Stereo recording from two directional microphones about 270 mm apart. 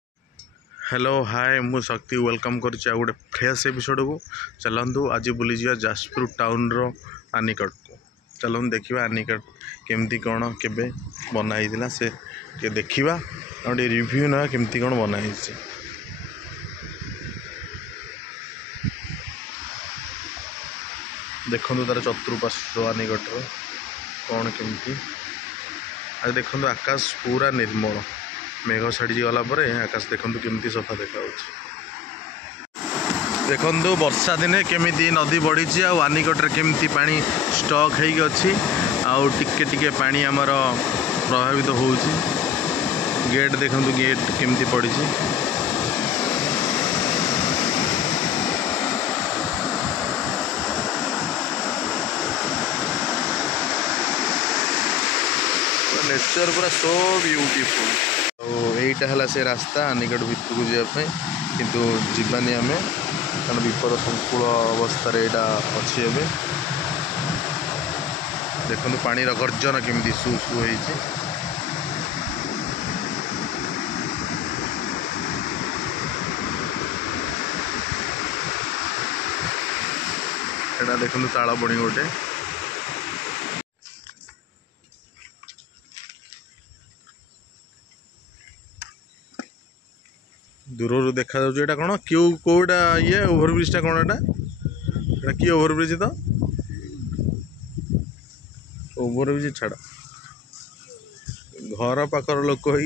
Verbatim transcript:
Hello hi मु शक्ति welcome करुच्ची आ गोटे फ्रेश एपिसोड को चलतु आज बुली जा जाजपुर टाउन रो आनिकट को चलतु देखा आनिकट केमती कौन केबे बनाई से के देखा गोटे रिव्यू ना केमती कौन बनाई। देखो तार चतुर्पार्श्व आनिकट कौन केमती आज देखो आकाश पूरा निर्मल मेघ छाड़ी गला पर आकाश देखु केमती सफा देखा देखु वर्षा दिने केमिति नदी बढ़ी आनिकट केमती पानी स्टक हो टिके टिके पानी आमर प्रभावित हो गेट देखु गेट केमती पड़ी नेचर पूरा सो ब्यूटीफुल। यहीटा है से रास्ता आनिकट भितर को जावाई किंतु जीवानी आम कारण विपद संकुल अवस्था अच्छी एवं देखो पानी गर्जन केमती सु सु हो देखो ताल बणी गोटे दूर देखा जाटा कौन क्यों कौटा ये ओभरब्रिज कौन एटा कि ओभरब्रिज तो ओभरब्रिज छाड़ घर पाखर लोक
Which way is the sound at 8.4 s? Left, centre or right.
Centre.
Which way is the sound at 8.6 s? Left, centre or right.
Centre.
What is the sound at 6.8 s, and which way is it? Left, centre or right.
Speech, left.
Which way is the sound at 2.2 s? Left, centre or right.
Left.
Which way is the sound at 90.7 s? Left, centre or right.
Centre.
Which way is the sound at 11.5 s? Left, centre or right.
Centre.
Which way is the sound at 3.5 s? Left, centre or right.
Centre.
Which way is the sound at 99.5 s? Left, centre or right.
Centre.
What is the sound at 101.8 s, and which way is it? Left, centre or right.
Speech, centre.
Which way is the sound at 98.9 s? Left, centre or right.
Left.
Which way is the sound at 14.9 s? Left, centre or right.
Centre.